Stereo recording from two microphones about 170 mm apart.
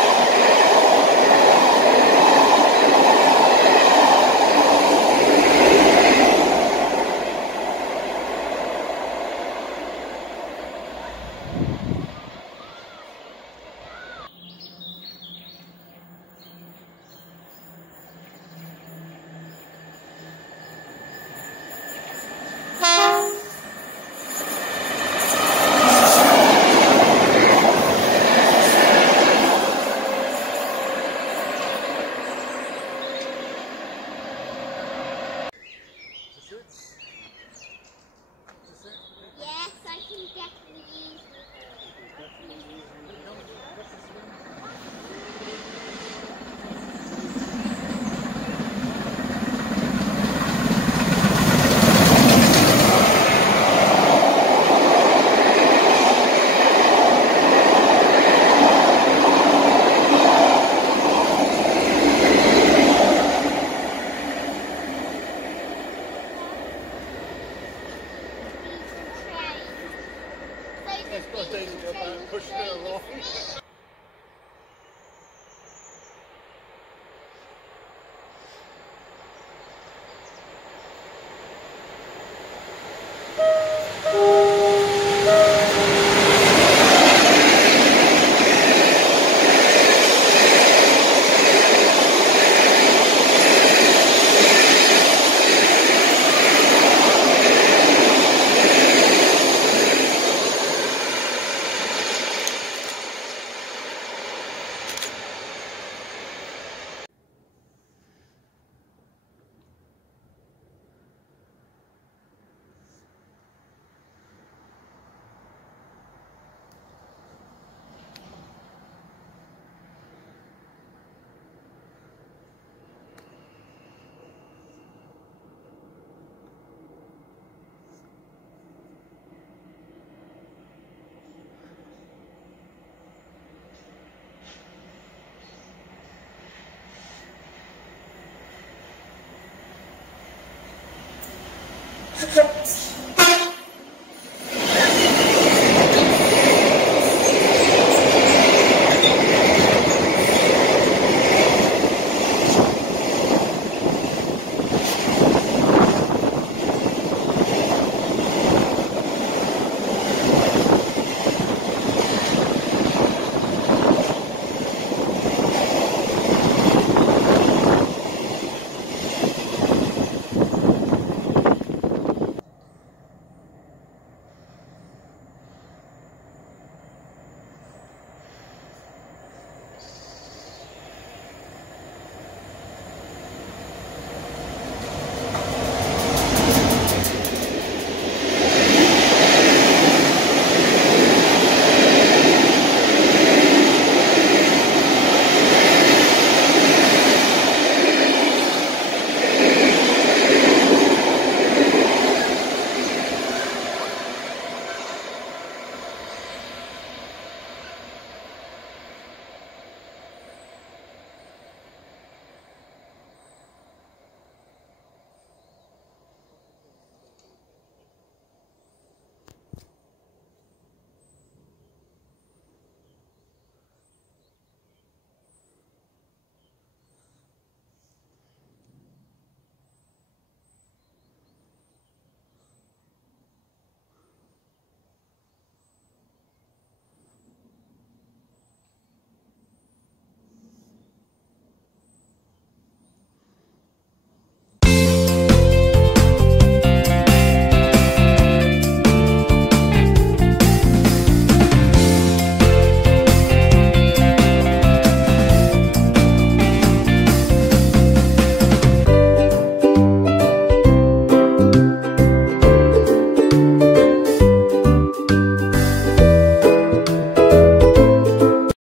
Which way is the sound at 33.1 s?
Centre (ahead or behind).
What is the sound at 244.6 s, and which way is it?
Music, centre (ahead or behind).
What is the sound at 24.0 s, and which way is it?
Vehicle, 10° right (ahead or behind).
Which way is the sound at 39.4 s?
10° left (ahead or behind).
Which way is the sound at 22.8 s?
10° right (ahead or behind).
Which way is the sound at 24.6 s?
5° right (ahead or behind).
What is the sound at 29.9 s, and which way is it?
Train, centre (ahead or behind).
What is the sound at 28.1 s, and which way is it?
Train, 60° right (ahead or behind).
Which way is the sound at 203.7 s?
5° right (ahead or behind).